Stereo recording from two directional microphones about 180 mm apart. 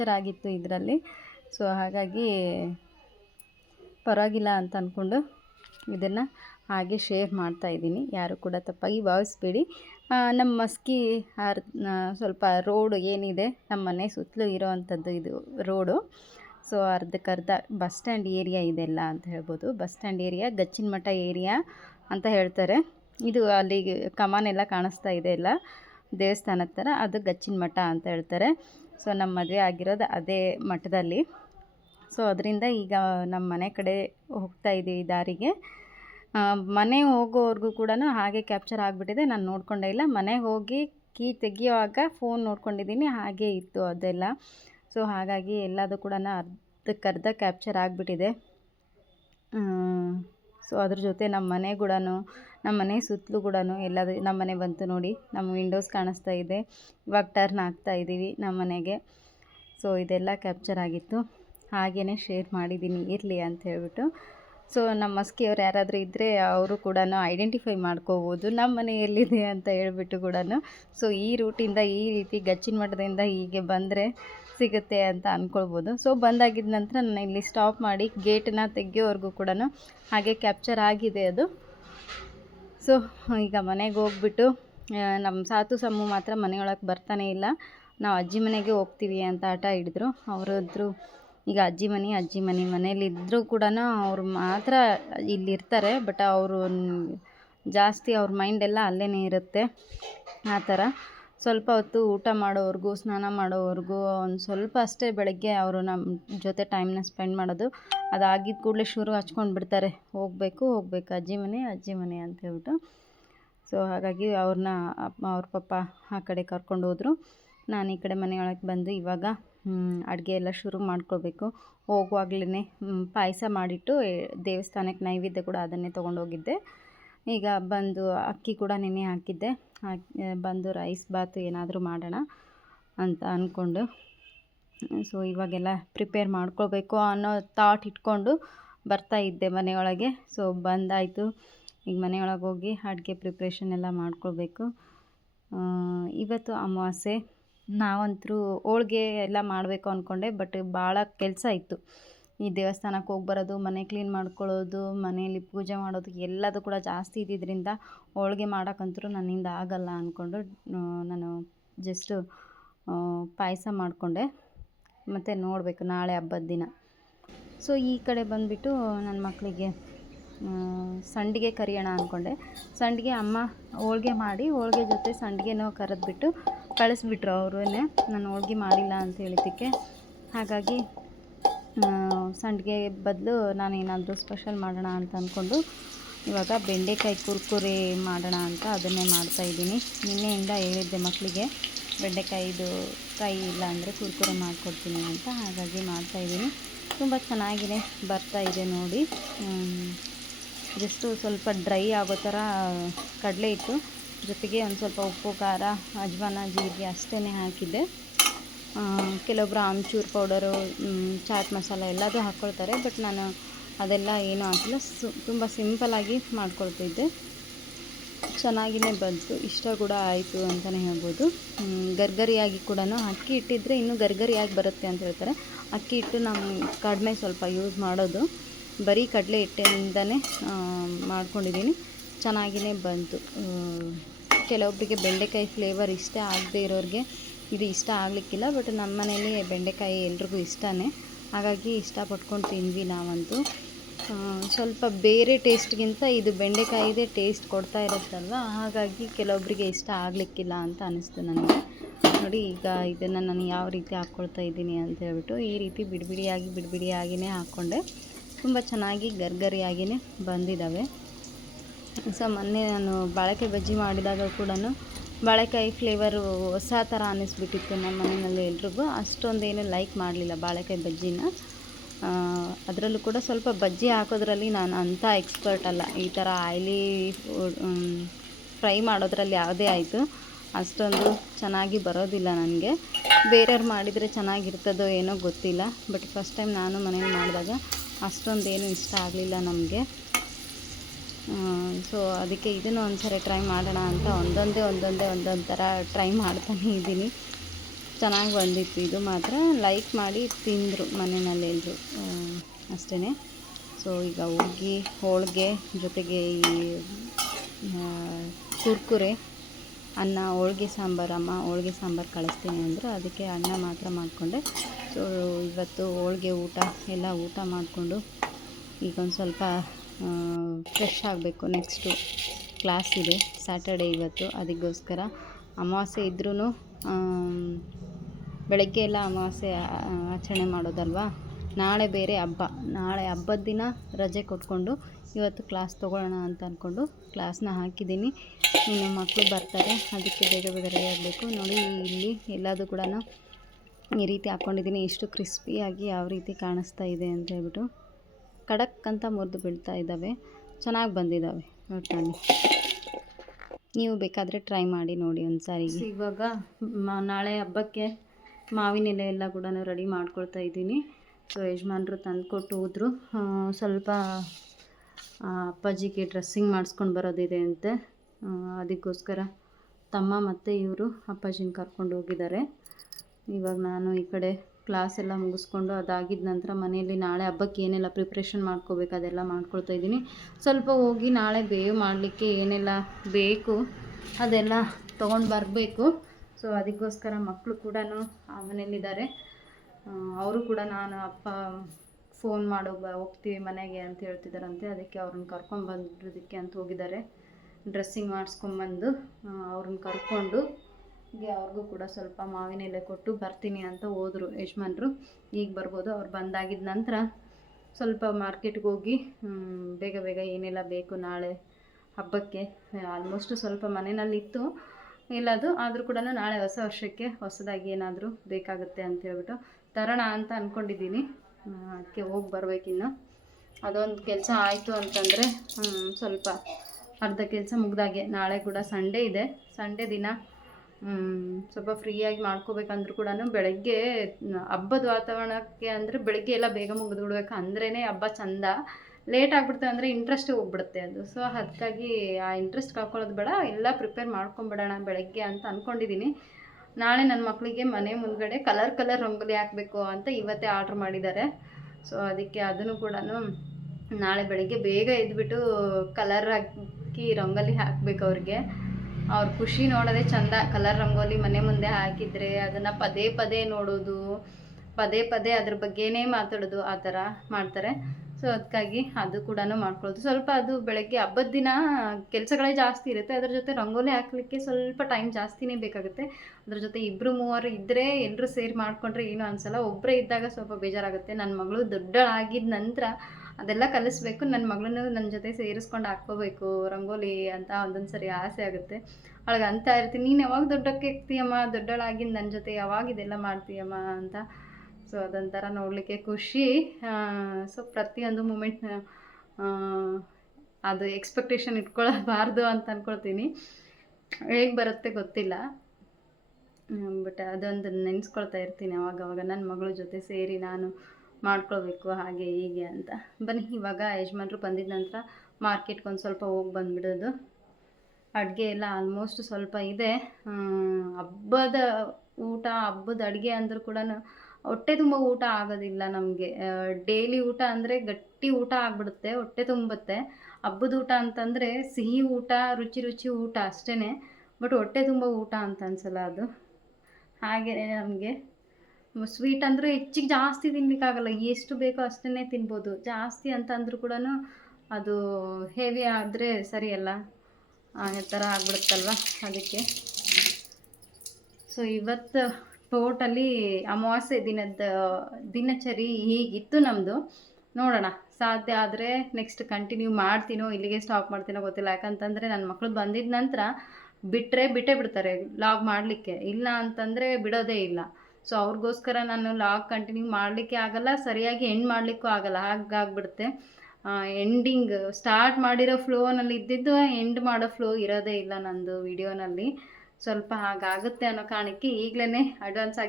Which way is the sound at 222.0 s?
20° left (ahead or behind).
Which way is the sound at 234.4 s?
20° left (ahead or behind).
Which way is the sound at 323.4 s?
25° left (ahead or behind).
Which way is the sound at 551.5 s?
Centre (ahead or behind).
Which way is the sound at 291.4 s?
15° left (ahead or behind).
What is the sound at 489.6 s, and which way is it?
A woman's voice, 10° right (ahead or behind).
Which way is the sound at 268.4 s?
10° left (ahead or behind).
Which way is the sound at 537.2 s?
5° right (ahead or behind).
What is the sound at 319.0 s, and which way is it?
Stir, 20° left (ahead or behind).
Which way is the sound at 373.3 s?
5° right (ahead or behind).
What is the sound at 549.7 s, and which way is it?
Water tap, 55° right (ahead or behind).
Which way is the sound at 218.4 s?
20° left (ahead or behind).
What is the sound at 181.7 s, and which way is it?
Speech, 10° left (ahead or behind).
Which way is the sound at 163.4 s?
15° left (ahead or behind).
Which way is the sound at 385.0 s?
20° right (ahead or behind).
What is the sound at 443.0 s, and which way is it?
A woman's voice, 5° right (ahead or behind).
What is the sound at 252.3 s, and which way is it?
Speech, 10° left (ahead or behind).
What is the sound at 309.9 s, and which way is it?
Speech, 15° left (ahead or behind).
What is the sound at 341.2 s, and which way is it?
A woman's voice, 15° left (ahead or behind).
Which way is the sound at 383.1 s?
Centre (ahead or behind).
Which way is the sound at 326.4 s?
20° left (ahead or behind).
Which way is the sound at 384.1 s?
20° left (ahead or behind).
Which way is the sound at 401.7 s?
10° right (ahead or behind).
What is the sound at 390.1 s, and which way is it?
A woman's voice, 5° right (ahead or behind).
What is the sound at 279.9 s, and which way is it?
Speech, 10° left (ahead or behind).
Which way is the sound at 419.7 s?
10° right (ahead or behind).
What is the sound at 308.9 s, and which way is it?
Stir, 25° left (ahead or behind).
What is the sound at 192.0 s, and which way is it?
Speech, 5° left (ahead or behind).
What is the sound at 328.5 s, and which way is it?
A woman's voice, 25° left (ahead or behind).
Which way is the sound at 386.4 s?
10° right (ahead or behind).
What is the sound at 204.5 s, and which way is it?
Speech, 5° left (ahead or behind).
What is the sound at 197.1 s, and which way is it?
Speech, 5° left (ahead or behind).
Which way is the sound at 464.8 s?
5° right (ahead or behind).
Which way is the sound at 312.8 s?
20° left (ahead or behind).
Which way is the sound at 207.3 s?
30° left (ahead or behind).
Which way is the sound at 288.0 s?
20° left (ahead or behind).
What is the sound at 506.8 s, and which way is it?
A woman's voice, 5° right (ahead or behind).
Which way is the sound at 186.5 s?
10° left (ahead or behind).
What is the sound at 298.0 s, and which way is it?
Speech, 20° left (ahead or behind).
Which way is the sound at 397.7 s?
10° right (ahead or behind).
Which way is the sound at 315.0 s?
10° left (ahead or behind).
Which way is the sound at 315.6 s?
20° left (ahead or behind).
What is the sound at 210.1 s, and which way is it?
Stir, 20° left (ahead or behind).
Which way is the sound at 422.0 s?
15° right (ahead or behind).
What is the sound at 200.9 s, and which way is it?
Speech, 5° left (ahead or behind).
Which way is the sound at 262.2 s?
15° left (ahead or behind).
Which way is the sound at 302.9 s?
20° left (ahead or behind).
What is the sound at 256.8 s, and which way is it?
Speech, 10° left (ahead or behind).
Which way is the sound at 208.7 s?
10° left (ahead or behind).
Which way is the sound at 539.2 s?
10° right (ahead or behind).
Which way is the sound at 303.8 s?
20° left (ahead or behind).